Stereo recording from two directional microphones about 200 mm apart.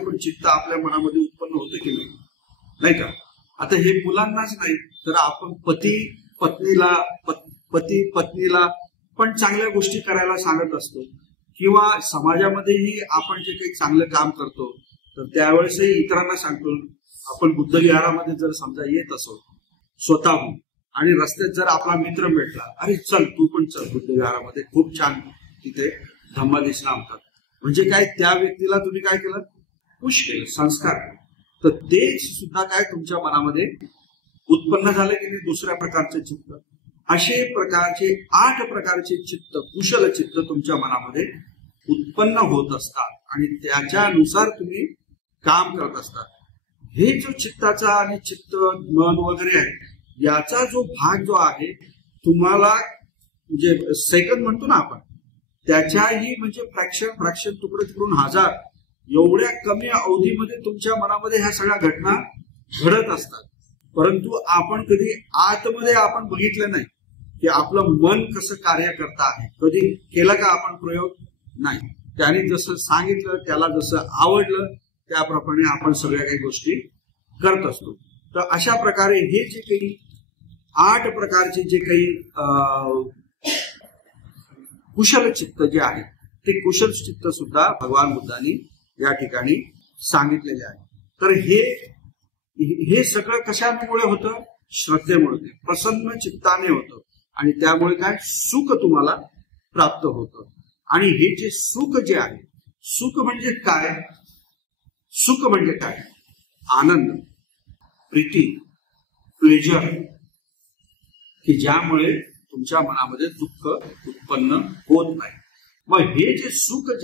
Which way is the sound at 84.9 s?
20° right (ahead or behind).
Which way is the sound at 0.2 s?
25° right (ahead or behind).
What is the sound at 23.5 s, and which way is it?
A man's voice, 25° right (ahead or behind).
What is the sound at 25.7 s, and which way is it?
A man's voice, 20° right (ahead or behind).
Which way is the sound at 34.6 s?
25° right (ahead or behind).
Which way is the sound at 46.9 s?
20° right (ahead or behind).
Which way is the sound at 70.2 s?
25° right (ahead or behind).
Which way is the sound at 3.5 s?
20° right (ahead or behind).